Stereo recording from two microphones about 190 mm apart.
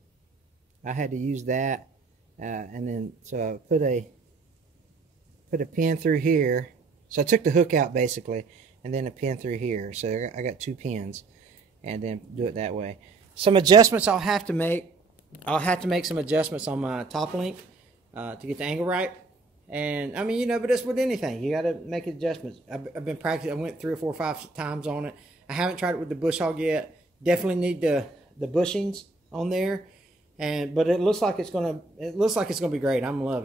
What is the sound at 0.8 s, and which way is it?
Speech, 40° right (ahead or behind).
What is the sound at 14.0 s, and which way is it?
Speech, centre (ahead or behind).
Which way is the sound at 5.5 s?
45° right (ahead or behind).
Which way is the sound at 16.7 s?
5° right (ahead or behind).